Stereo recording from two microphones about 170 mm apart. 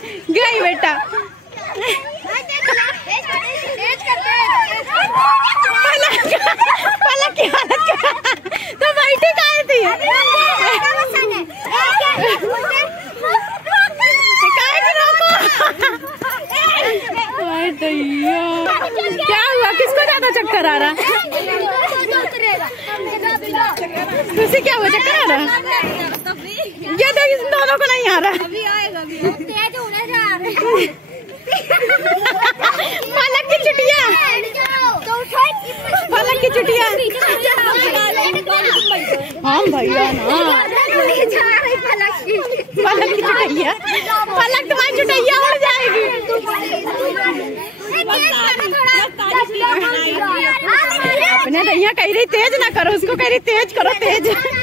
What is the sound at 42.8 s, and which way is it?
Speech, centre (ahead or behind).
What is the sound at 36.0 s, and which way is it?
Speech, centre (ahead or behind).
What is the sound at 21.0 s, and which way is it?
Chatter, 15° left (ahead or behind).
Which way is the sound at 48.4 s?
60° right (ahead or behind).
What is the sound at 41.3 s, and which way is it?
A child's voice, 60° left (ahead or behind).